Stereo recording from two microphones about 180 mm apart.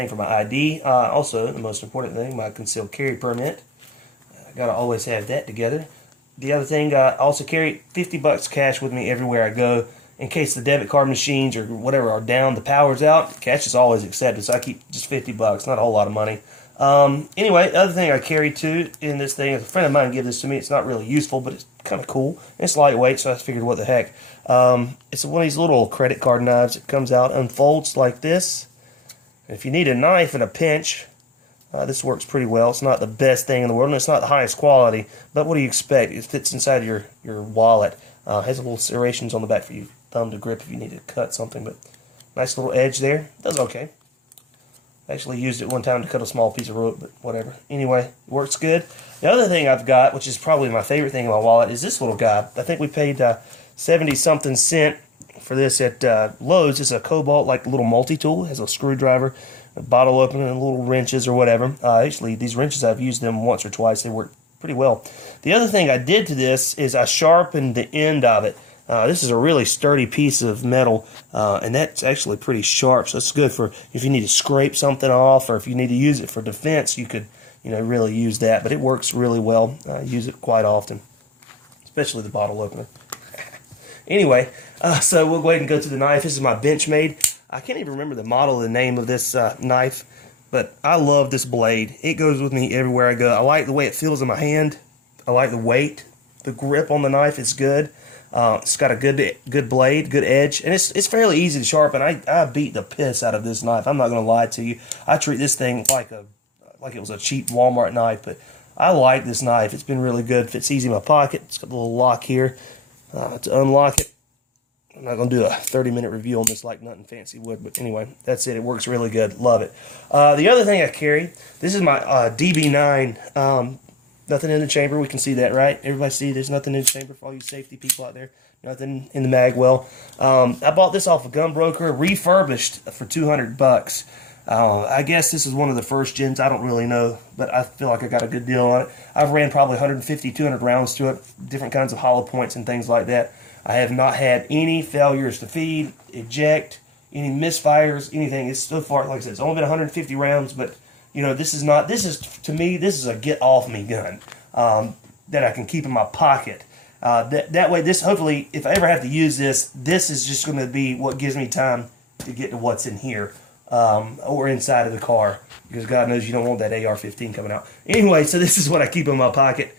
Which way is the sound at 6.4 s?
35° left (ahead or behind).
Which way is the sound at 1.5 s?
40° left (ahead or behind).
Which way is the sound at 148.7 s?
40° left (ahead or behind).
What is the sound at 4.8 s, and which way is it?
Speech, 50° left (ahead or behind).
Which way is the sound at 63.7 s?
35° left (ahead or behind).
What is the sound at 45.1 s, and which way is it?
Speech, 40° left (ahead or behind).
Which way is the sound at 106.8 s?
40° left (ahead or behind).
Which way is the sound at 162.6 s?
45° left (ahead or behind).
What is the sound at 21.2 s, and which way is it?
Speech, 35° left (ahead or behind).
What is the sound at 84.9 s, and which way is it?
Speech, 55° left (ahead or behind).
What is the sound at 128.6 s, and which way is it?
Speech, 50° left (ahead or behind).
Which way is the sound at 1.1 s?
60° left (ahead or behind).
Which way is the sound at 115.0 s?
50° left (ahead or behind).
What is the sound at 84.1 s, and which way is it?
A man's voice, 55° left (ahead or behind).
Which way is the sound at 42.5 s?
40° left (ahead or behind).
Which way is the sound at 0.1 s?
35° left (ahead or behind).